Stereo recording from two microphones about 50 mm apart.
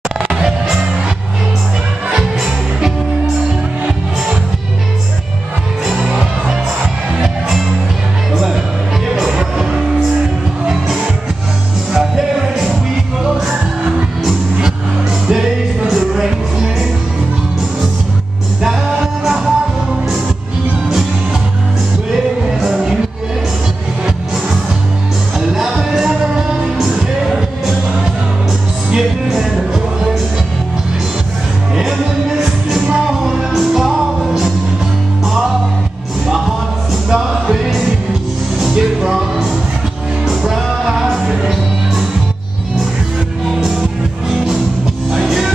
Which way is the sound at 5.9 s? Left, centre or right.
Right.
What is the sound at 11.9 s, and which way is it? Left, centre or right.
Music, centre.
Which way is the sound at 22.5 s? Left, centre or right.
Centre.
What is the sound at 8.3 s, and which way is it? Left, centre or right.
Music, centre.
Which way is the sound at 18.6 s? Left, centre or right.
Centre.